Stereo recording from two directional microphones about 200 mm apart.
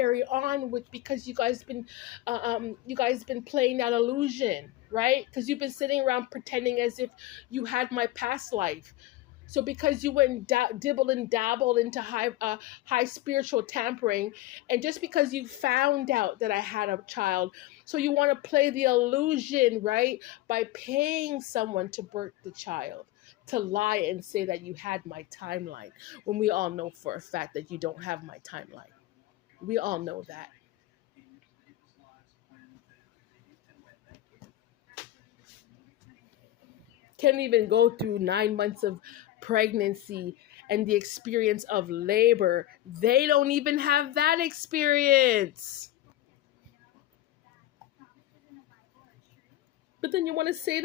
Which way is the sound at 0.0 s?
45° right (ahead or behind).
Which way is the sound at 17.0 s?
45° right (ahead or behind).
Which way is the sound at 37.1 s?
55° right (ahead or behind).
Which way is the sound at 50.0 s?
55° right (ahead or behind).